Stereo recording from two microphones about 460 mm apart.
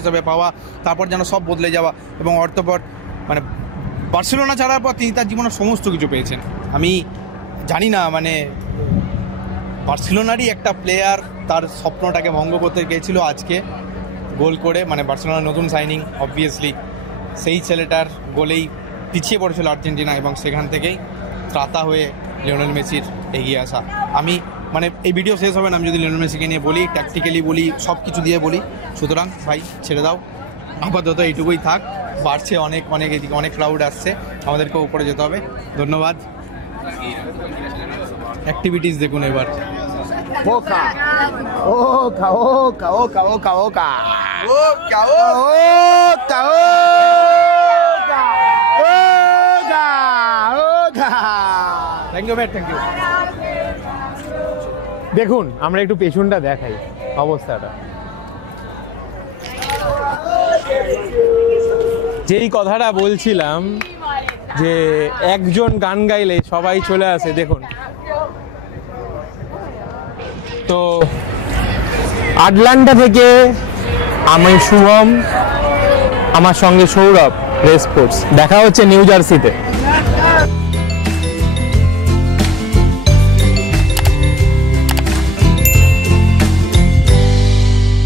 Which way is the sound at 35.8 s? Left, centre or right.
Right.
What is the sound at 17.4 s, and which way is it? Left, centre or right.
Speech, right.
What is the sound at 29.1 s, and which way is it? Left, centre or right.
A man's voice, right.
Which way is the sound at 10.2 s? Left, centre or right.
Right.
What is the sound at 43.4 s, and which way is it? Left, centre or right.
Speech, right.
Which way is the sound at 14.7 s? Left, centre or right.
Right.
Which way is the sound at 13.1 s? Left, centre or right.
Right.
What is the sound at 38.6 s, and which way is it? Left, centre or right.
A man's voice, right.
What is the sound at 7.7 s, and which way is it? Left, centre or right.
A man's voice, right.